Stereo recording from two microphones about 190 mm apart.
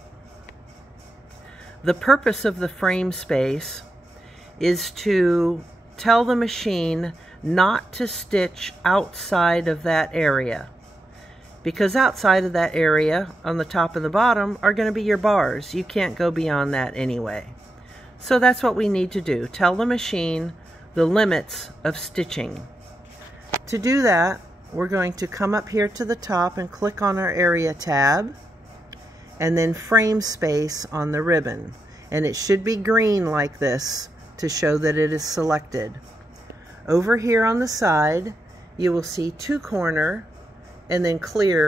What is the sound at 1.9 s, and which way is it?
Speech, 5° left (ahead or behind).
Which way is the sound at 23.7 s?
15° right (ahead or behind).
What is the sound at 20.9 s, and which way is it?
A man's voice, 5° left (ahead or behind).